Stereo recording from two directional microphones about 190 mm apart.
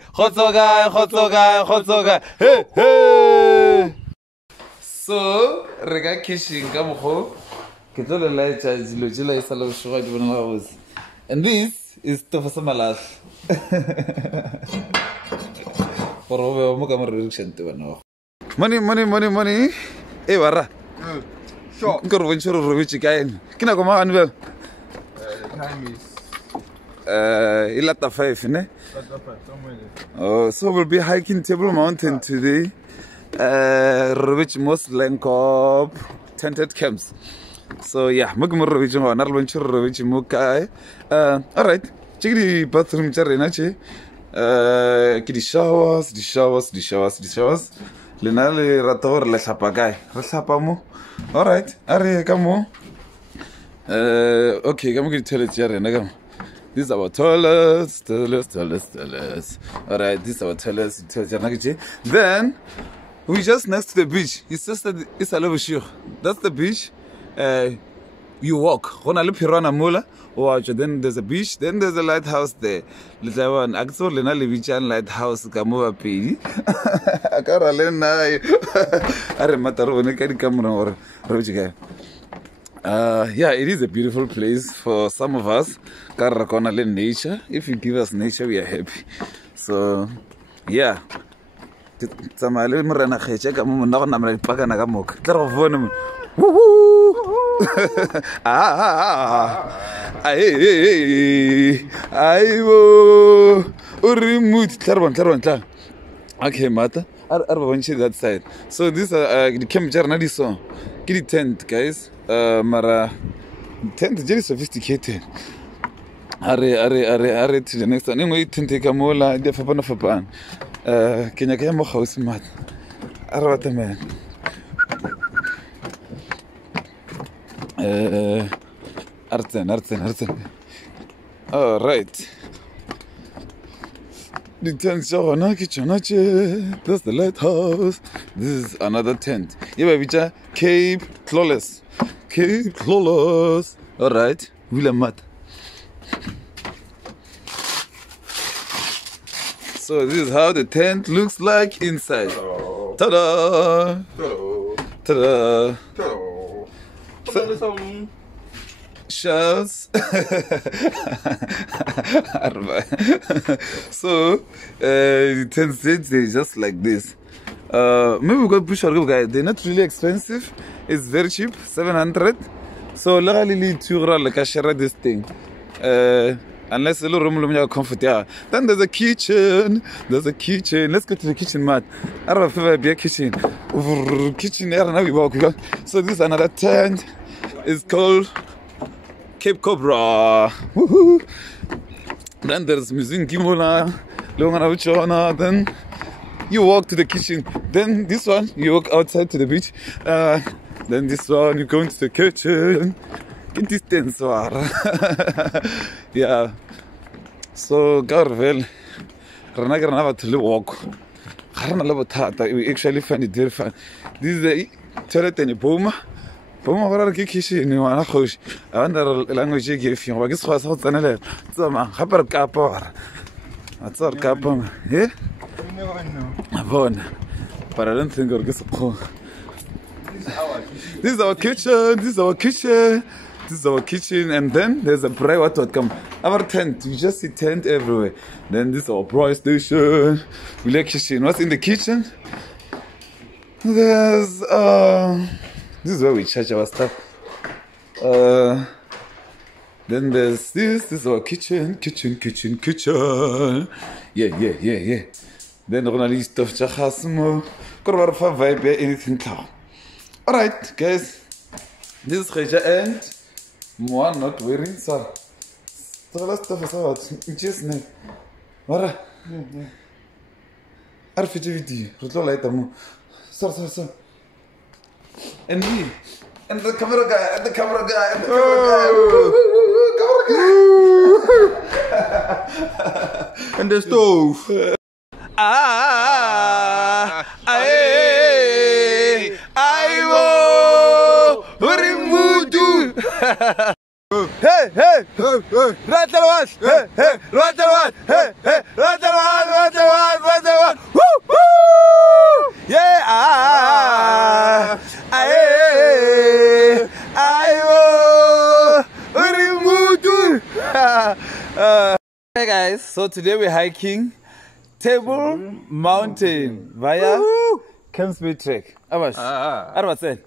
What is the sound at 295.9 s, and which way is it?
Speech, 10° right (ahead or behind).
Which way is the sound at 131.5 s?
5° right (ahead or behind).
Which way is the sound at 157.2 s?
10° left (ahead or behind).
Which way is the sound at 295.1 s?
20° left (ahead or behind).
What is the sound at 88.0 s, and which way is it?
Speech, 10° right (ahead or behind).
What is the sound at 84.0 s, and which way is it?
A man's voice, 20° right (ahead or behind).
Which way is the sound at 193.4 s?
15° right (ahead or behind).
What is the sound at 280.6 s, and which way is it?
Howl, 5° right (ahead or behind).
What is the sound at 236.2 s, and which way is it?
Speech, 5° left (ahead or behind).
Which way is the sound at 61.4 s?
10° right (ahead or behind).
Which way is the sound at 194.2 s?
5° right (ahead or behind).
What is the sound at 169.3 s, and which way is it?
Speech, 20° left (ahead or behind).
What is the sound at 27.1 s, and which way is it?
Speech, 5° right (ahead or behind).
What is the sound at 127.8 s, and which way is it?
Speech, 5° right (ahead or behind).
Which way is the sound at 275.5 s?
55° left (ahead or behind).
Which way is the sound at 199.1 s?
25° left (ahead or behind).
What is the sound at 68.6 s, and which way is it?
A man's voice, centre (ahead or behind).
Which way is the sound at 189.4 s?
Centre (ahead or behind).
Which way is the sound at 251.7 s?
5° right (ahead or behind).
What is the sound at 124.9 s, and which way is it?
Bird, centre (ahead or behind).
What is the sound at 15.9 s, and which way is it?
Speech, 30° right (ahead or behind).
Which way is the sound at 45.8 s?
Centre (ahead or behind).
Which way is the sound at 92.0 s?
15° right (ahead or behind).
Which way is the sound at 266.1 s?
15° left (ahead or behind).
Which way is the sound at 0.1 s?
5° right (ahead or behind).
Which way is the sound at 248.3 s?
Centre (ahead or behind).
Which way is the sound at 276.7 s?
25° left (ahead or behind).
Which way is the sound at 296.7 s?
15° right (ahead or behind).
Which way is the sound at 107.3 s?
15° left (ahead or behind).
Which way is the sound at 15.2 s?
20° left (ahead or behind).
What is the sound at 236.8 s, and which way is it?
Speech, 20° left (ahead or behind).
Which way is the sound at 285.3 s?
5° left (ahead or behind).